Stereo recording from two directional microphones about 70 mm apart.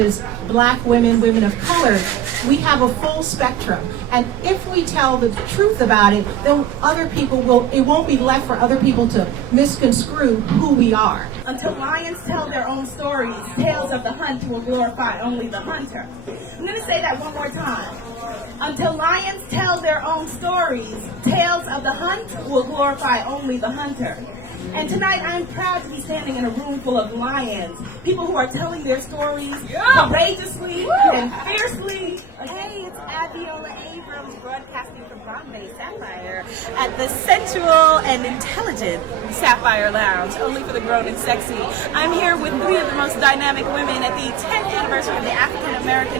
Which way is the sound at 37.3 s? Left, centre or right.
Right.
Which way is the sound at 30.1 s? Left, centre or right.
Right.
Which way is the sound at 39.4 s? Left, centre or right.
Right.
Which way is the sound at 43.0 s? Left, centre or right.
Right.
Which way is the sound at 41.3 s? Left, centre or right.
Right.